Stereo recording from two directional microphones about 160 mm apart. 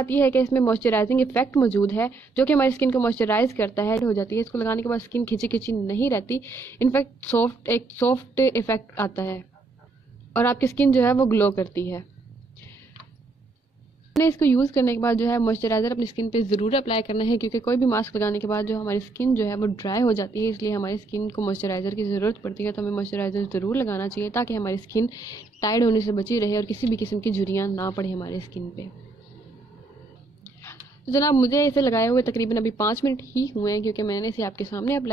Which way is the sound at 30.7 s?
20° left (ahead or behind).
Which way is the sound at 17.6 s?
15° left (ahead or behind).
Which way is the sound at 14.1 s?
15° left (ahead or behind).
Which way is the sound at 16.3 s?
35° left (ahead or behind).